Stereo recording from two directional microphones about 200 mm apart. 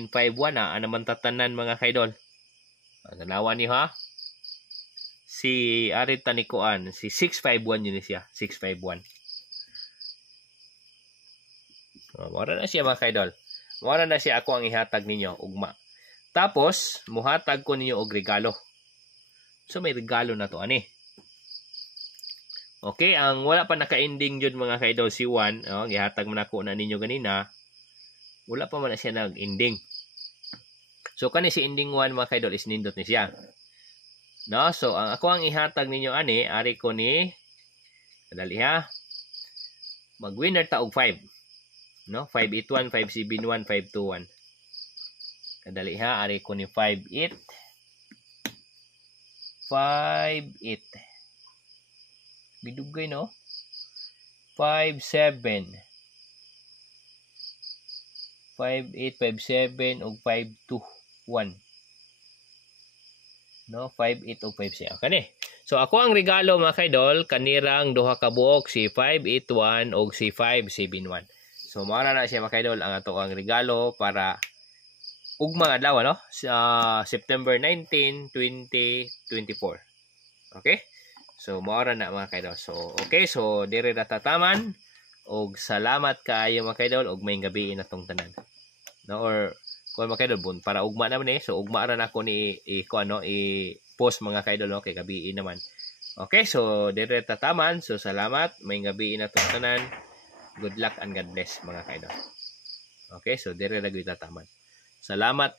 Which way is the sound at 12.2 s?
45° left (ahead or behind).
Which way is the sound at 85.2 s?
15° left (ahead or behind).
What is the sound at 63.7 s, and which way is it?
Speech, 10° left (ahead or behind).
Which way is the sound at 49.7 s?
5° left (ahead or behind).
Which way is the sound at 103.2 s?
15° left (ahead or behind).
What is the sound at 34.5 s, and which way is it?
Speech, 15° left (ahead or behind).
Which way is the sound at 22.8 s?
15° left (ahead or behind).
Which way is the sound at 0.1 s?
10° left (ahead or behind).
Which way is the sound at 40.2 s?
15° left (ahead or behind).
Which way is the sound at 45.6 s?
10° left (ahead or behind).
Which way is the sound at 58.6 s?
10° left (ahead or behind).